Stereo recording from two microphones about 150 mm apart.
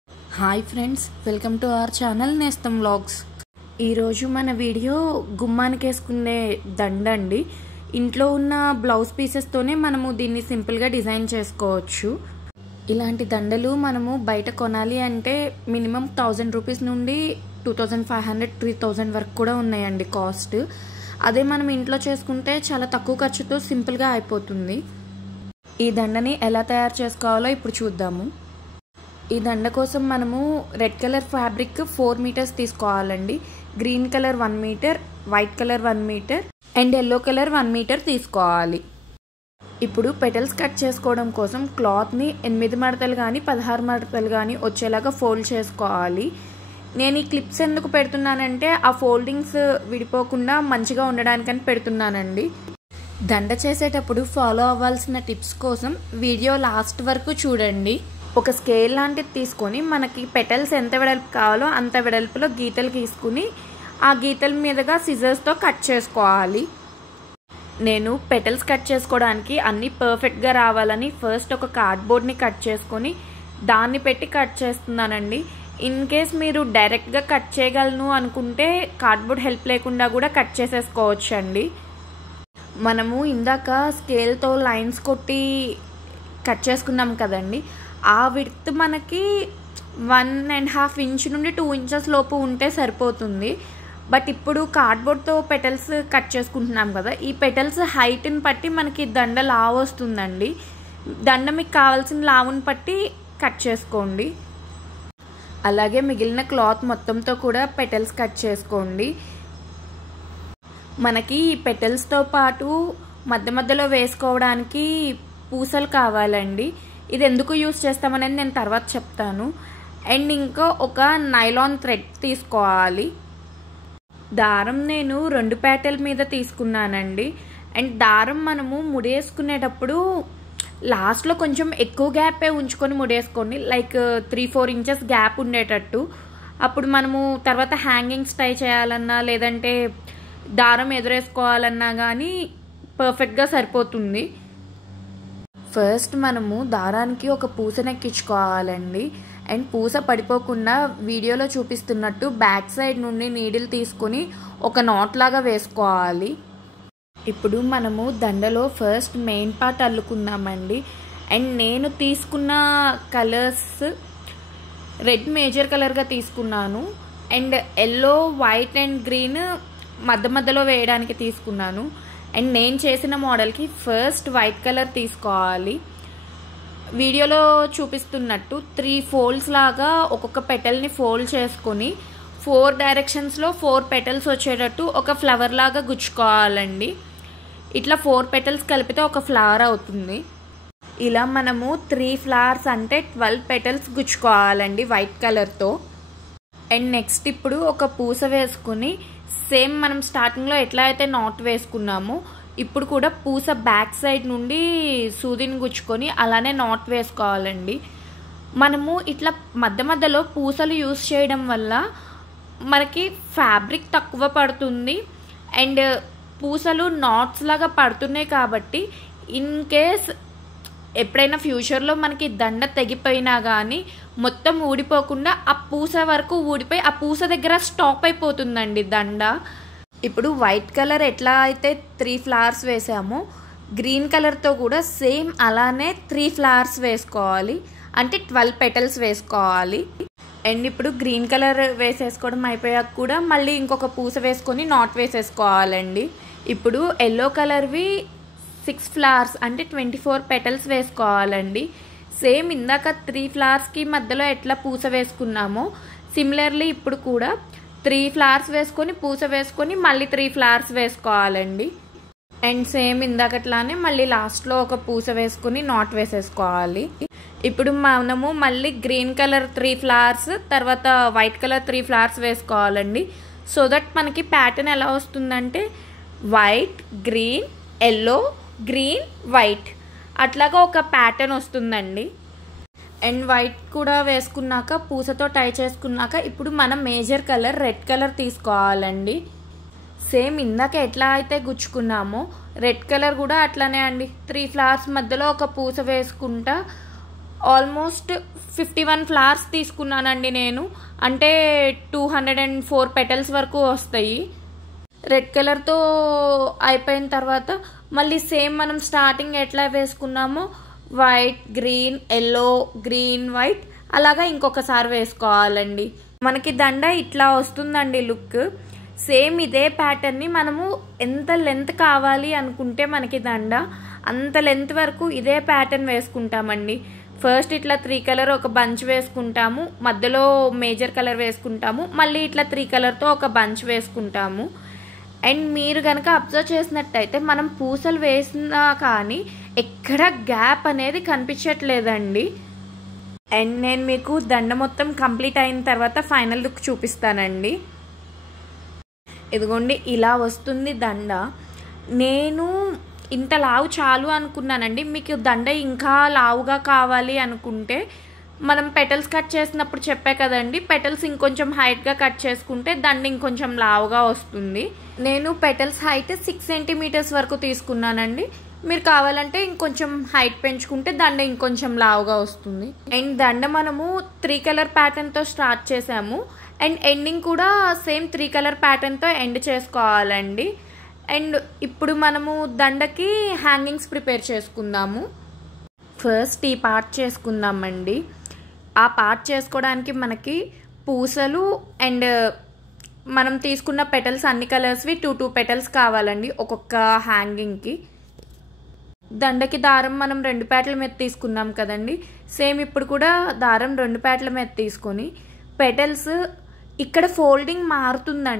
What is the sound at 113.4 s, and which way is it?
A woman's voice, 15° left (ahead or behind).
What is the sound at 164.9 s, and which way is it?
A woman's voice, 20° left (ahead or behind).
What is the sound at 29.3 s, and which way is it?
A woman's voice, 20° left (ahead or behind).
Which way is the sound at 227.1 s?
5° left (ahead or behind).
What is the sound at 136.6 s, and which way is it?
A woman's voice, 10° left (ahead or behind).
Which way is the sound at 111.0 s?
15° left (ahead or behind).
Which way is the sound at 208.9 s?
10° left (ahead or behind).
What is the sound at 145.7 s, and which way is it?
A woman's voice, 15° left (ahead or behind).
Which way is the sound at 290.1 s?
15° left (ahead or behind).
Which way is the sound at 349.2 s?
10° left (ahead or behind).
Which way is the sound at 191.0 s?
10° left (ahead or behind).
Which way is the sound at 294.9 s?
10° left (ahead or behind).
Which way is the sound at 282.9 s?
20° left (ahead or behind).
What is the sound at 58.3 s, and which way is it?
A woman's voice, 15° left (ahead or behind).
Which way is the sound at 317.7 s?
10° left (ahead or behind).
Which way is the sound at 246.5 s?
5° left (ahead or behind).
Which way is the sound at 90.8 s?
10° left (ahead or behind).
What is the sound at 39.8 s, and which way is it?
A woman's voice, 15° left (ahead or behind).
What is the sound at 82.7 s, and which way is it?
A woman's voice, 10° left (ahead or behind).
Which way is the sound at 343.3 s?
15° left (ahead or behind).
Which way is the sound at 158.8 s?
20° left (ahead or behind).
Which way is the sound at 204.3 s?
10° left (ahead or behind).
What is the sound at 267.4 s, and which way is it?
A woman's voice, 5° left (ahead or behind).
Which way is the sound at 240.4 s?
15° left (ahead or behind).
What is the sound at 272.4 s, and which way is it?
A woman's voice, 5° left (ahead or behind).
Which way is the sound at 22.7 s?
20° left (ahead or behind).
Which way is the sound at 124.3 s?
10° left (ahead or behind).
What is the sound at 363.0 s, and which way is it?
A woman's voice, 10° left (ahead or behind).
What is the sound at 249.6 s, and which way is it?
A woman's voice, 5° left (ahead or behind).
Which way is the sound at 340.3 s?
10° left (ahead or behind).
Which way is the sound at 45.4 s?
10° left (ahead or behind).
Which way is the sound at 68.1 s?
10° left (ahead or behind).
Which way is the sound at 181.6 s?
15° left (ahead or behind).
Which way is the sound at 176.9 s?
15° left (ahead or behind).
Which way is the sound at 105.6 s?
15° left (ahead or behind).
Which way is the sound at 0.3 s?
30° left (ahead or behind).